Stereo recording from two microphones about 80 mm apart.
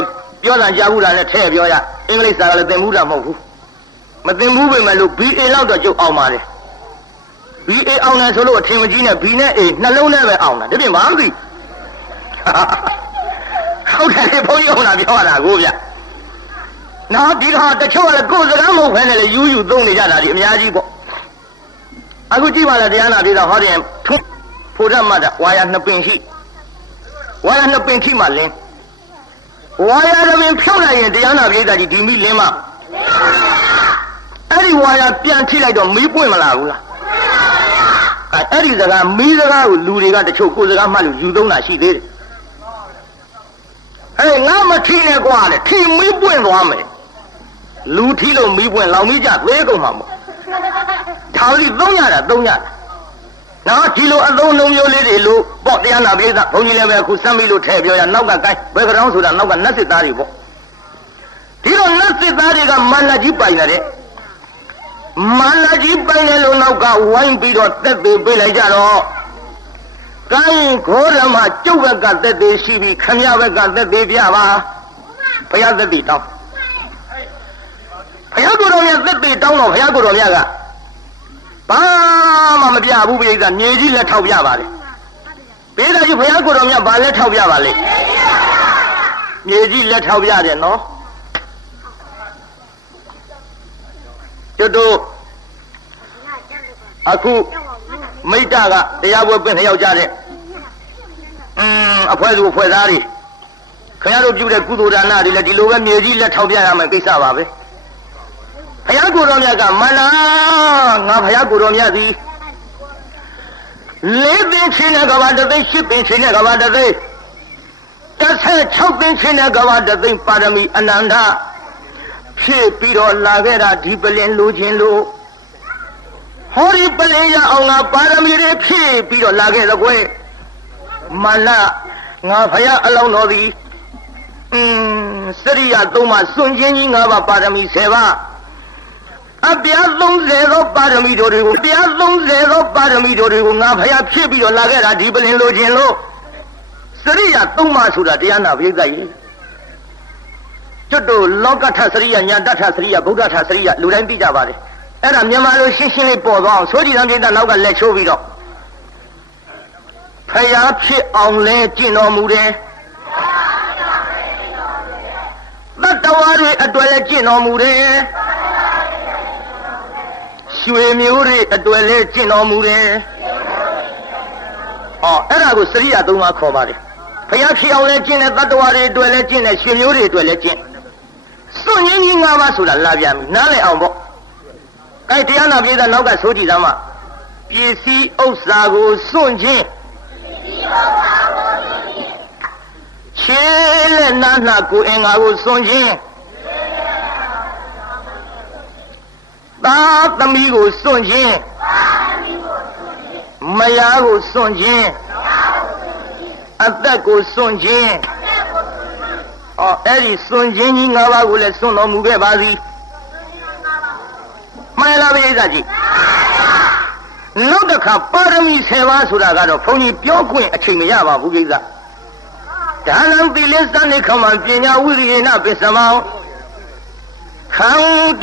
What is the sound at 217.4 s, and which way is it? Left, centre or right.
A man's voice, right.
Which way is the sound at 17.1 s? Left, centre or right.
Right.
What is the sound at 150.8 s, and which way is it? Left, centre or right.
A man's voice, right.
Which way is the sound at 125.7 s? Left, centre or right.
Right.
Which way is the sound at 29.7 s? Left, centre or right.
Right.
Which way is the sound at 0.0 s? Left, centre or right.
Right.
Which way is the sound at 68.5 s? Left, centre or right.
Right.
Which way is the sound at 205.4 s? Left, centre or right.
Right.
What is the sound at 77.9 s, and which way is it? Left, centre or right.
A man's voice, right.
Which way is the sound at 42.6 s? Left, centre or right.
Right.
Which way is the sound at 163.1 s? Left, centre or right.
Right.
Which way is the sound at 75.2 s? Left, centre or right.
Right.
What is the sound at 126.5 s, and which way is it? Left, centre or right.
A man's voice, right.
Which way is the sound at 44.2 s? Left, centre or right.
Right.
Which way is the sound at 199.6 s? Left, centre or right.
Right.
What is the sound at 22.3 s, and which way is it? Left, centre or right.
A man's voice, right.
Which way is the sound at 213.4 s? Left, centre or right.
Right.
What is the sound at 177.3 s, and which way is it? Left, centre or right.
A man's voice, right.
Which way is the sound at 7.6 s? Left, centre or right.
Right.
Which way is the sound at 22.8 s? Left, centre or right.
Right.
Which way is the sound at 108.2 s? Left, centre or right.
Right.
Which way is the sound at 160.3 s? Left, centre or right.
Right.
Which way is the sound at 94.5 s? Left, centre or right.
Right.